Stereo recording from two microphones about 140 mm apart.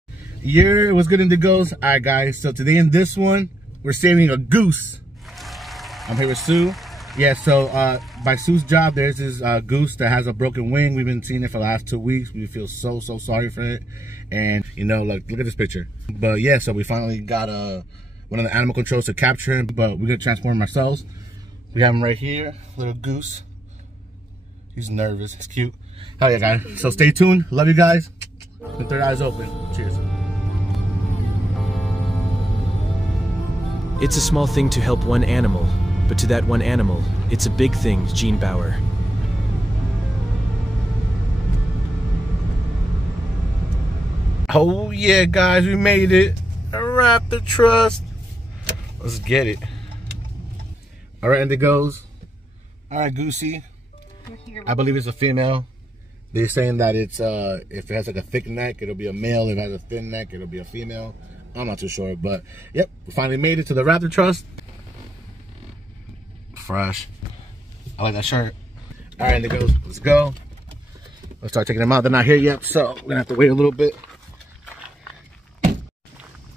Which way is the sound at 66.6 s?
15° right (ahead or behind).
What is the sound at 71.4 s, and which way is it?
Speech, 25° right (ahead or behind).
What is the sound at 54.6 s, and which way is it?
A man's voice, 50° right (ahead or behind).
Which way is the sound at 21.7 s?
35° right (ahead or behind).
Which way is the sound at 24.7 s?
60° right (ahead or behind).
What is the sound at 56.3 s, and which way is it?
Speech, 15° right (ahead or behind).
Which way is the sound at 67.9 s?
45° left (ahead or behind).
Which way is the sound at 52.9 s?
60° right (ahead or behind).